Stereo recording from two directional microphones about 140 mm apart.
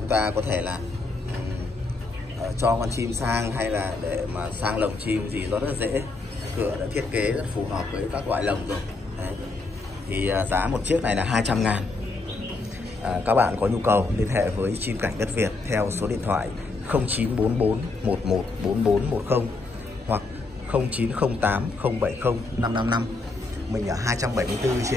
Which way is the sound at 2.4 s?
20° right (ahead or behind).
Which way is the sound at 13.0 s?
15° right (ahead or behind).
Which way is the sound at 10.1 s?
15° right (ahead or behind).